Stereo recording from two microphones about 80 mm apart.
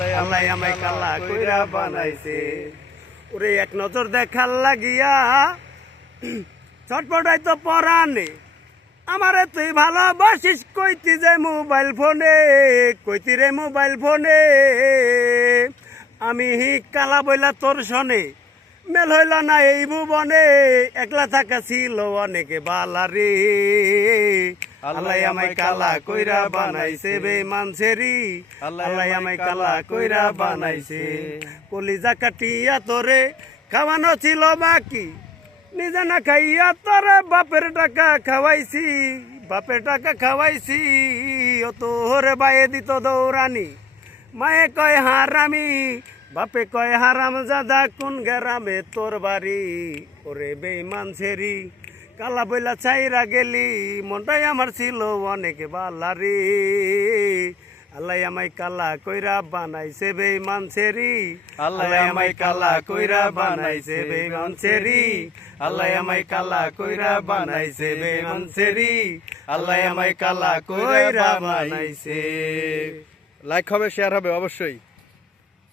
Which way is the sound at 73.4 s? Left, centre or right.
Centre.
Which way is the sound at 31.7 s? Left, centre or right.
Right.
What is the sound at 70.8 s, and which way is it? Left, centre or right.
Speech, right.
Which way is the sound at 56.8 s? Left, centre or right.
Right.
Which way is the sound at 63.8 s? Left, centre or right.
Right.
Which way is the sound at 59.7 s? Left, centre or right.
Right.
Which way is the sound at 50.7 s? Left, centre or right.
Right.